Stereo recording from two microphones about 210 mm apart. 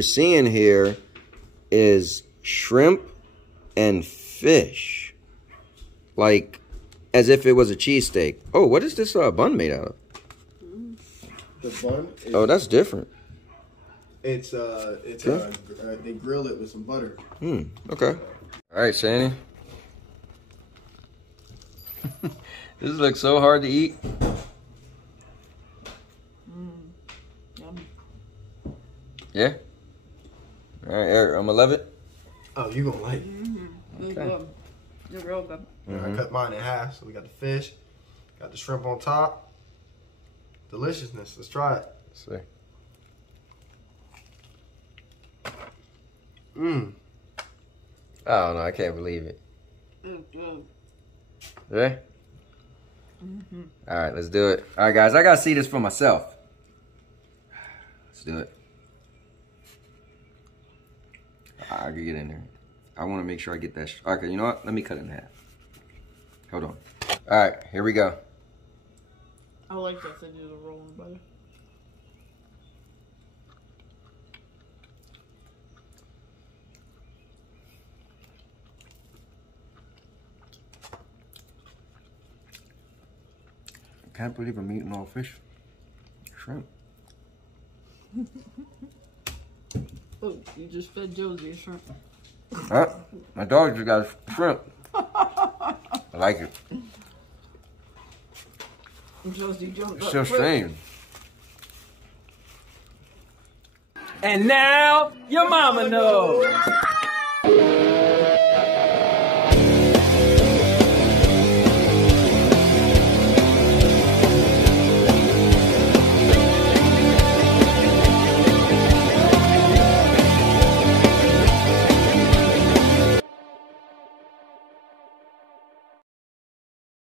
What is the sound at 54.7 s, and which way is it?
Speech, 20° right (ahead or behind).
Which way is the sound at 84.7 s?
5° right (ahead or behind).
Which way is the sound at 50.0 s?
50° right (ahead or behind).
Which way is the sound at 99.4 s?
25° right (ahead or behind).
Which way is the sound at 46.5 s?
5° right (ahead or behind).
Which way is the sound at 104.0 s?
Centre (ahead or behind).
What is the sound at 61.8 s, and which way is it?
Speech, 30° right (ahead or behind).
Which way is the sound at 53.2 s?
10° right (ahead or behind).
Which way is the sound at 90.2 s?
25° right (ahead or behind).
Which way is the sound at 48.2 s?
5° right (ahead or behind).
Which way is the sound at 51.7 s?
5° right (ahead or behind).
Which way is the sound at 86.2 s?
5° right (ahead or behind).